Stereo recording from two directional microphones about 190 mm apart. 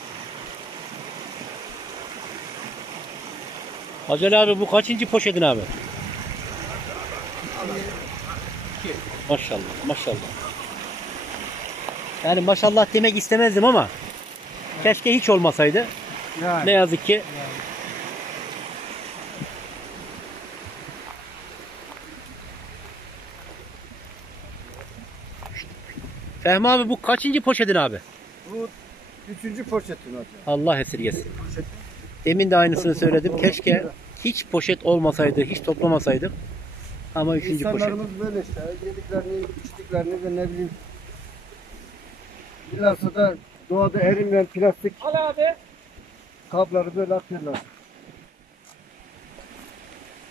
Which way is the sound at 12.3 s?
15° left (ahead or behind).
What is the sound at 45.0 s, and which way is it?
Speech, 20° right (ahead or behind).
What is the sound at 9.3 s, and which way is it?
Speech, 10° left (ahead or behind).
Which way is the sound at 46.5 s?
25° left (ahead or behind).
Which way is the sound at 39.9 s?
5° right (ahead or behind).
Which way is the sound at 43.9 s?
45° left (ahead or behind).